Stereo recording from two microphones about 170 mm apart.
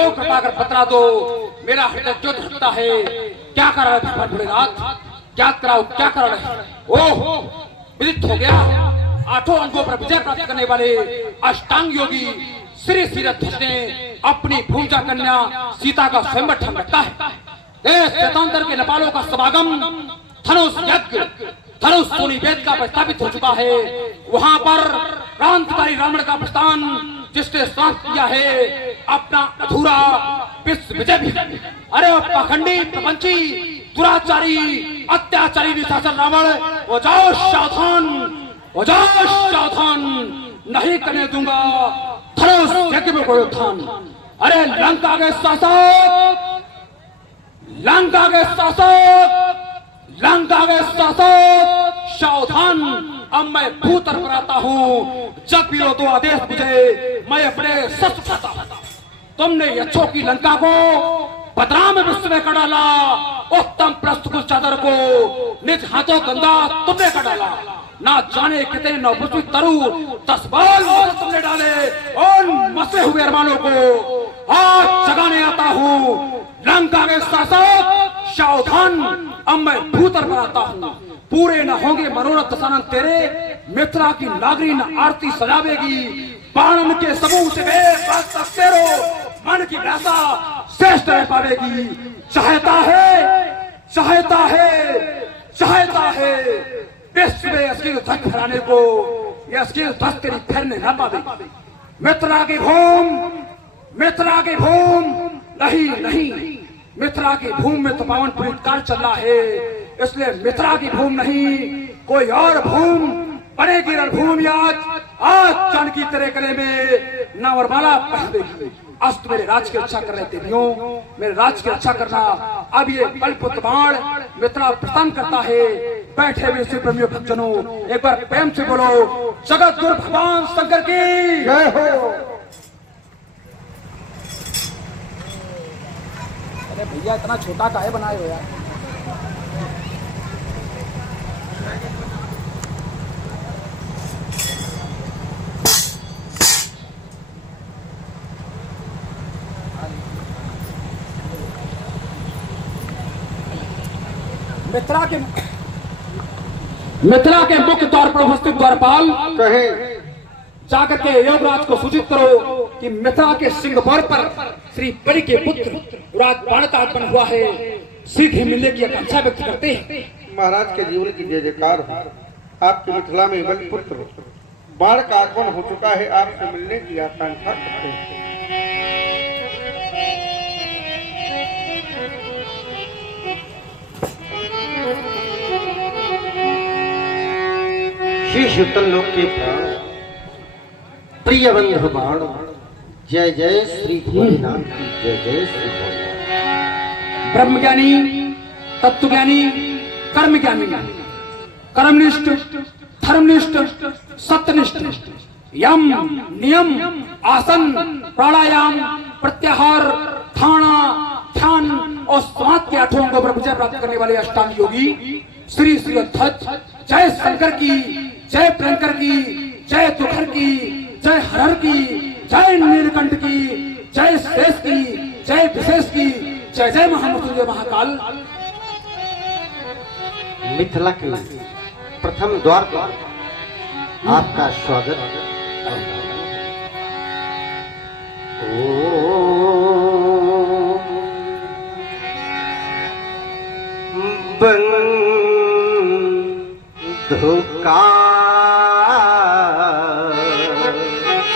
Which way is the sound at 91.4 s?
20° right (ahead or behind).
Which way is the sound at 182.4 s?
35° left (ahead or behind).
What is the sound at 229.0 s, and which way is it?
Music, 25° right (ahead or behind).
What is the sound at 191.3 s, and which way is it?
A man's voice, 25° right (ahead or behind).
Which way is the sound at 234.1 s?
20° right (ahead or behind).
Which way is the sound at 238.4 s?
20° right (ahead or behind).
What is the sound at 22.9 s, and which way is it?
A man's voice, 25° right (ahead or behind).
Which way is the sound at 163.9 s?
90° left.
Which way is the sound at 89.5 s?
20° right (ahead or behind).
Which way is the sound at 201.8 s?
20° right (ahead or behind).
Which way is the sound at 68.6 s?
25° right (ahead or behind).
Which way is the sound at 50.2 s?
25° right (ahead or behind).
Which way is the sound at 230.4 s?
25° right (ahead or behind).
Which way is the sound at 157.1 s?
30° right (ahead or behind).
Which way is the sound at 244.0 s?
20° right (ahead or behind).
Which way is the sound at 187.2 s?
85° left.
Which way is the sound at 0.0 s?
25° right (ahead or behind).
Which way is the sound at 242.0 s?
20° right (ahead or behind).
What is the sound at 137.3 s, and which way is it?
Speech, 25° left (ahead or behind).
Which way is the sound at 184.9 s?
35° left (ahead or behind).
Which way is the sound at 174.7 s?
50° left (ahead or behind).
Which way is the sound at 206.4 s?
20° right (ahead or behind).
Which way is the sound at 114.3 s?
15° right (ahead or behind).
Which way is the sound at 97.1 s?
15° right (ahead or behind).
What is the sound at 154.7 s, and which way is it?
Speech, 20° left (ahead or behind).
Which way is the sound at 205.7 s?
20° right (ahead or behind).